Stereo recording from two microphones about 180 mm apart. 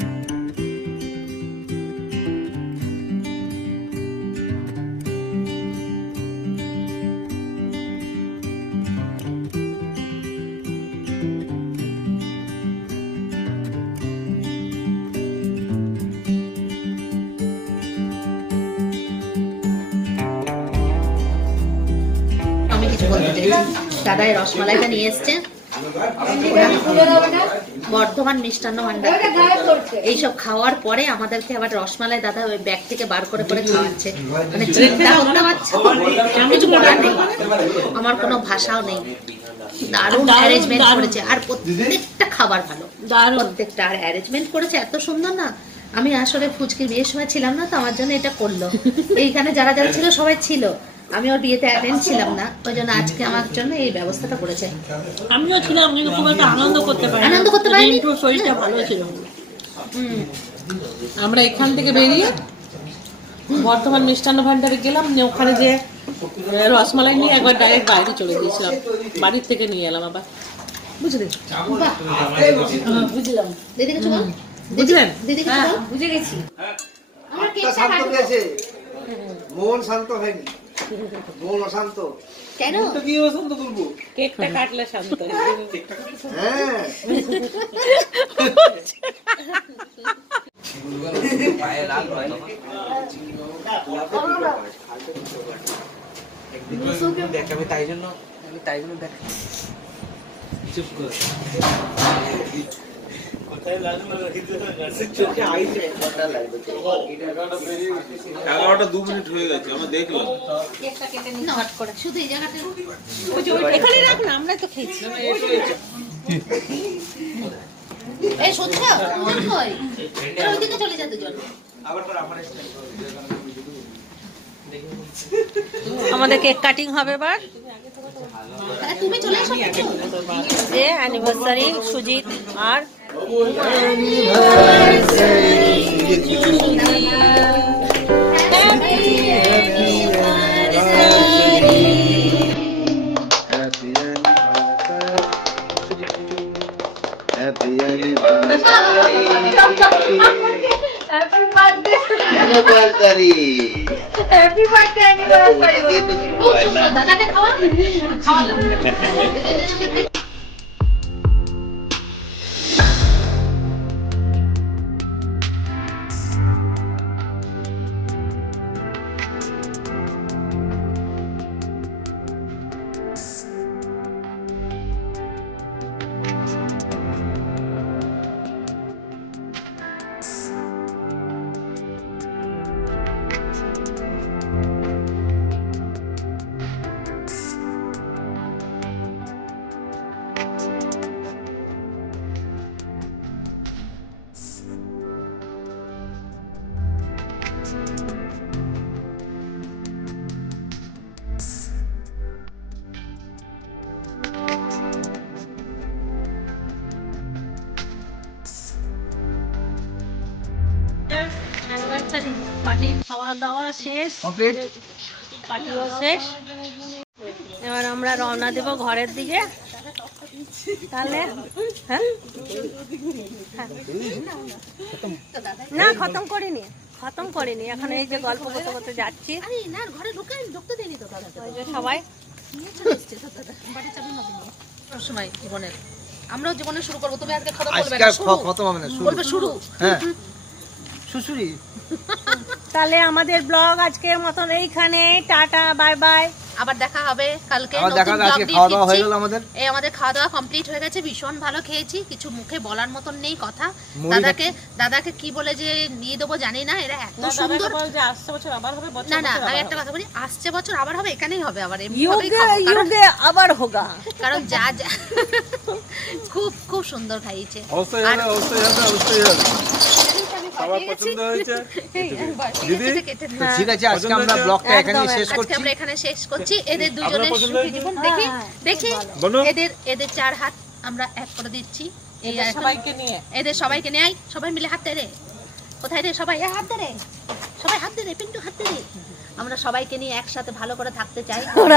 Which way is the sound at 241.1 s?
5° right (ahead or behind).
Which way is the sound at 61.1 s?
25° left (ahead or behind).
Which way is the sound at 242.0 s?
5° left (ahead or behind).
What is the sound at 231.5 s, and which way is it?
Speech, 5° right (ahead or behind).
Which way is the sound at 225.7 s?
10° right (ahead or behind).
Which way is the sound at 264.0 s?
Centre (ahead or behind).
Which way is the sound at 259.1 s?
Centre (ahead or behind).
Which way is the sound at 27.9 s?
5° left (ahead or behind).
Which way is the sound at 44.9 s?
10° left (ahead or behind).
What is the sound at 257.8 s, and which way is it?
A woman's voice, 20° left (ahead or behind).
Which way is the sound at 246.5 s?
5° left (ahead or behind).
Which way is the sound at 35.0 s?
10° left (ahead or behind).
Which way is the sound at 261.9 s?
15° left (ahead or behind).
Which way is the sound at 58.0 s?
30° right (ahead or behind).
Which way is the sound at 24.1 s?
5° left (ahead or behind).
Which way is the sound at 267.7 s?
10° right (ahead or behind).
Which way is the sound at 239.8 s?
5° right (ahead or behind).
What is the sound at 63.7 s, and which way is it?
A woman's voice, 25° left (ahead or behind).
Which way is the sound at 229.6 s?
5° left (ahead or behind).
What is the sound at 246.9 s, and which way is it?
Speech, 5° left (ahead or behind).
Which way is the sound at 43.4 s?
10° left (ahead or behind).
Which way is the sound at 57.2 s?
10° left (ahead or behind).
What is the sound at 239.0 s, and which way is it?
Speech, 5° left (ahead or behind).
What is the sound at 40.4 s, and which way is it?
Speech, 5° left (ahead or behind).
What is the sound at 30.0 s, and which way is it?
Speech, 10° left (ahead or behind).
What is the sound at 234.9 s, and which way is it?
Speech, 5° left (ahead or behind).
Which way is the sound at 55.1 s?
30° right (ahead or behind).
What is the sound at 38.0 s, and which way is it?
Speech, 5° left (ahead or behind).